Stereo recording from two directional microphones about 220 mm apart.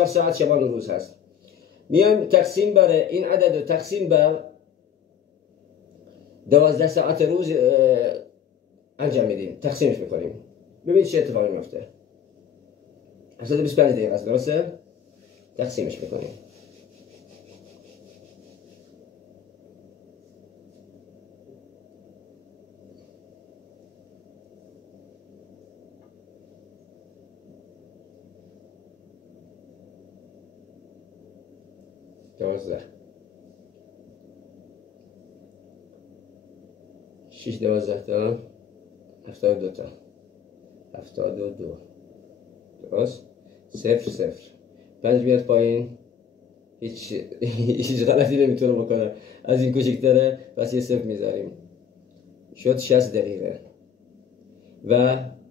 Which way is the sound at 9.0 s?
45° right (ahead or behind).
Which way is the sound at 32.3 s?
45° right (ahead or behind).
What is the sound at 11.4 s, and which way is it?
Speech, 45° right (ahead or behind).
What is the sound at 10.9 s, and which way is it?
A man's voice, 30° right (ahead or behind).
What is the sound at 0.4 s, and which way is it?
Speech, 45° right (ahead or behind).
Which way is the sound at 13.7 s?
45° right (ahead or behind).